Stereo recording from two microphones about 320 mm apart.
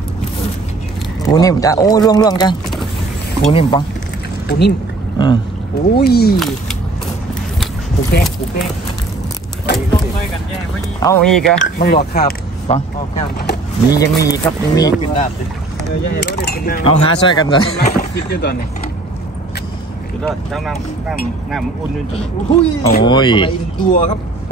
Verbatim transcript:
ปูนิ่มจ้ะโอ้ล่วงล่วงจังปูนิ่มปังปูนิ่มอืมอุ้ยปูแก้ปูแก้เอาอีกอะมันหลอกขับปังมียังมีครับยังมีเอาหาช่วยกันเลยคิดอยู่ตอนนี้คือว่าน้ำน้ำน้ำน้ำมันอุ่นอยู่ตอนนี้โอ้ยตัวครับ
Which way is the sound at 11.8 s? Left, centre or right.
Left.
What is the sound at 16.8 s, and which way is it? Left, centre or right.
Speech, centre.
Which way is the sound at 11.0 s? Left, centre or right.
Centre.